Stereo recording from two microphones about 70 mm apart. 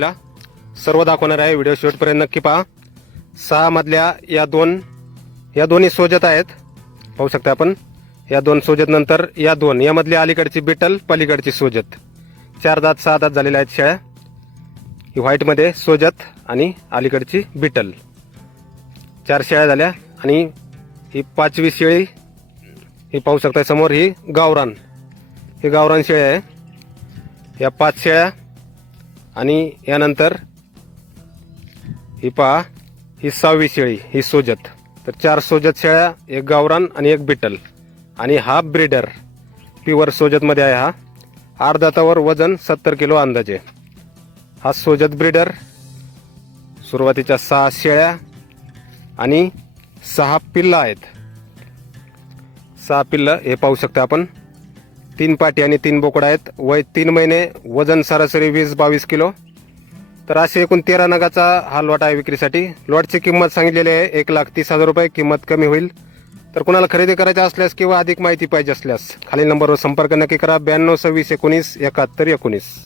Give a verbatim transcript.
सर्व दाखवणार आहे. व्हिडिओ शेवटपर्यंत नक्की पहा. सहा मधल्या या दोन या दोन्ही सोजत आहेत, पाहू शकता आपण. या दोन सोजत नंतर या दोन यामधली अलीकडची बिटल, पलीकडची सोजत. चार दात सहा दात झालेल्या आहेत शेळ्या. ही व्हाईटमध्ये सोजत आणि अलीकडची बिटल. चार शेळ्या झाल्या आणि ही पाचवी शेळी ही पाहू शकता समोर. ही गावरान ही गावरान शेळी आहे. या पाच शेळ्या आणि यानंतर ही पहा ही सहावी शेळी ही सोजत. तर चार सोजत शेळ्या, एक गावरान आणि एक बिटल. आणि हा ब्रीडर प्युअर सोजतमध्ये आहे. हा आठ दातावर वजन सत्तर किलो अंदाजे. हा सोजत ब्रीडर. सुरुवातीच्या सहा शेळ्या आणि सहा पिल्लं आहेत. सहा पिल्लं हे पाहू शकता आपण. तीन पाटी आणि तीन बोकड आहेत. वय तीन महिने, वजन सरासरी वीस बावीस किलो. तर असे एकूण तेरा नगाचा हा लॉट आहे विक्रीसाठी. लॉटची किंमत सांगितलेली आहे एक लाख तीस हजार रुपये. किंमत कमी होईल. तर कुणाला खरेदी करायची असल्यास किंवा अधिक माहिती पाहिजे असल्यास खालील नंबरवर संपर्क नक्की करा. ब्याण्णव सव्वीस एकोणीस एकाहत्तर एकोणीस.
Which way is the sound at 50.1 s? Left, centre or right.
Left.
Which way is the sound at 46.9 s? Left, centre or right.
Left.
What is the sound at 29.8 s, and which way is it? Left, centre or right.
Speech, left.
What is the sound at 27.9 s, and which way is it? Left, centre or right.
Speech, left.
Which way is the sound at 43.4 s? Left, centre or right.
Left.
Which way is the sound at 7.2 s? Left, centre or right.
Left.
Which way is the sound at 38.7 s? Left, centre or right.
Left.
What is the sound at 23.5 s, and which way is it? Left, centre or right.
Speech, left.